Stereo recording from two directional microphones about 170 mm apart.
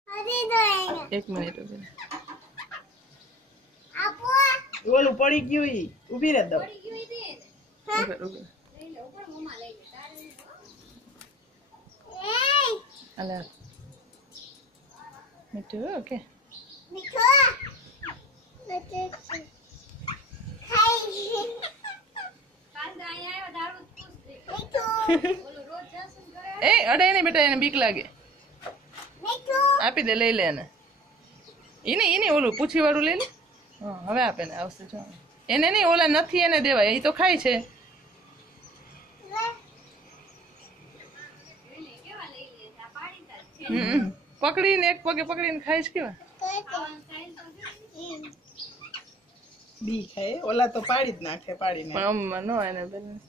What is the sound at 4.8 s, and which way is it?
Speech, 50° left (ahead or behind).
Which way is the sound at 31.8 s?
5° right (ahead or behind).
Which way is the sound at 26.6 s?
5° right (ahead or behind).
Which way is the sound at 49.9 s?
30° left (ahead or behind).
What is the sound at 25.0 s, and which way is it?
A woman's voice, 30° left (ahead or behind).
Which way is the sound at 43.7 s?
5° right (ahead or behind).